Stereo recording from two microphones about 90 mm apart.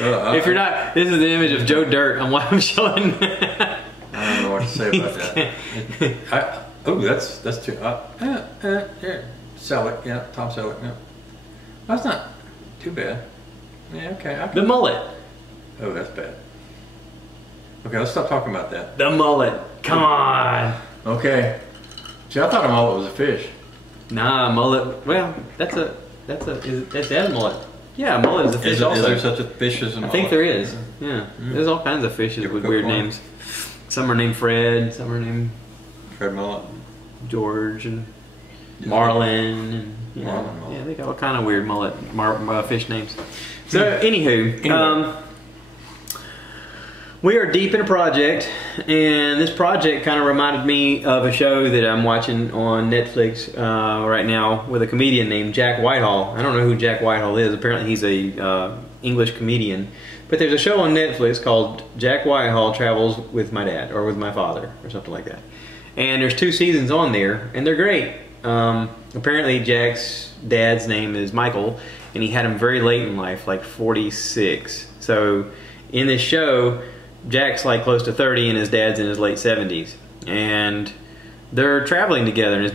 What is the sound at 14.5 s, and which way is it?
A man's voice, 10° left (ahead or behind).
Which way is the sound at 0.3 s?
15° left (ahead or behind).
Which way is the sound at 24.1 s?
15° left (ahead or behind).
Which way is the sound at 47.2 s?
15° left (ahead or behind).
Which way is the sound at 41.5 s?
25° left (ahead or behind).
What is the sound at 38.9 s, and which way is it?
Speech, 15° left (ahead or behind).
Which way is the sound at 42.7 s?
15° left (ahead or behind).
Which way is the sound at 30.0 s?
20° left (ahead or behind).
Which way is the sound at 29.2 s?
5° right (ahead or behind).